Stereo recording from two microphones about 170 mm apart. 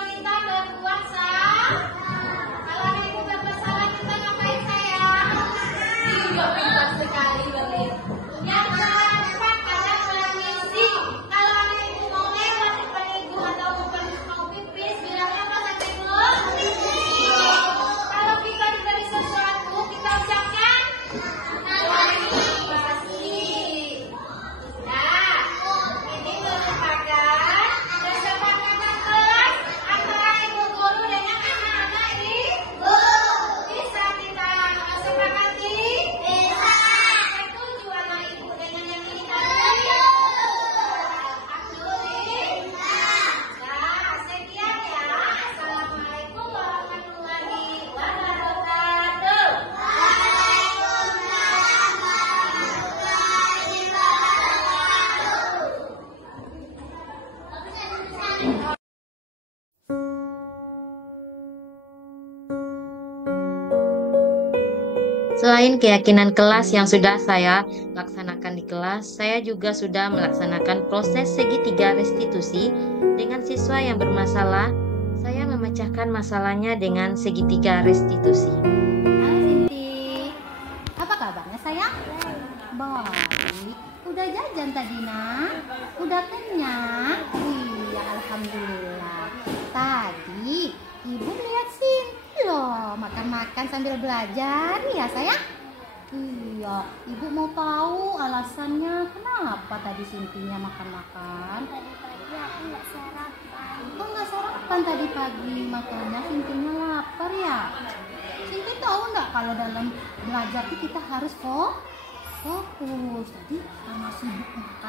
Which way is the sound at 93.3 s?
20° right (ahead or behind).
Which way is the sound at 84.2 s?
15° right (ahead or behind).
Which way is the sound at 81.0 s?
20° right (ahead or behind).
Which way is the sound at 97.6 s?
15° right (ahead or behind).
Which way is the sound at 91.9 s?
15° right (ahead or behind).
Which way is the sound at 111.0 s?
20° right (ahead or behind).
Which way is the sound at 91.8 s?
15° right (ahead or behind).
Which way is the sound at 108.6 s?
15° right (ahead or behind).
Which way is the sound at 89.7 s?
20° right (ahead or behind).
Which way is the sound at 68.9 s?
Centre (ahead or behind).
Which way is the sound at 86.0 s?
15° right (ahead or behind).